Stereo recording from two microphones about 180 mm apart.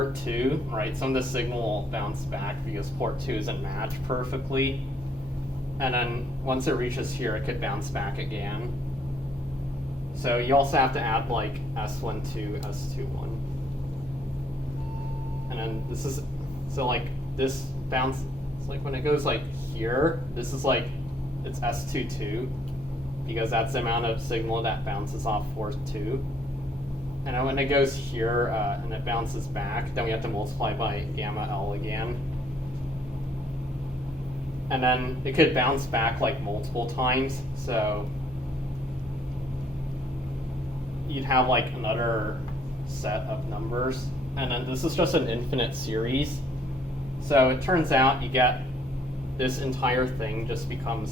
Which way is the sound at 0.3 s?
10° right (ahead or behind).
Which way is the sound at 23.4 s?
15° right (ahead or behind).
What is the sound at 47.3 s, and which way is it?
Speech, 15° right (ahead or behind).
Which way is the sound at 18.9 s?
10° right (ahead or behind).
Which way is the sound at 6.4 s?
15° right (ahead or behind).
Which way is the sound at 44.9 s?
20° right (ahead or behind).